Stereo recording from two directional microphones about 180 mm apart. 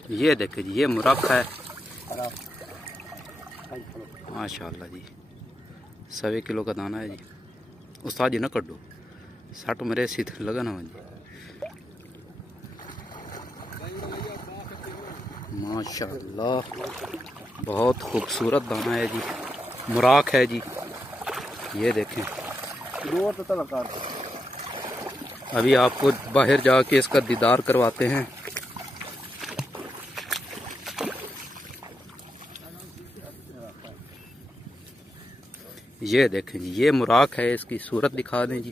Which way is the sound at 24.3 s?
30° right (ahead or behind).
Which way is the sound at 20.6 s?
15° right (ahead or behind).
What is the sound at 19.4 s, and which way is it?
Boat, 10° right (ahead or behind).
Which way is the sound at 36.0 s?
Centre (ahead or behind).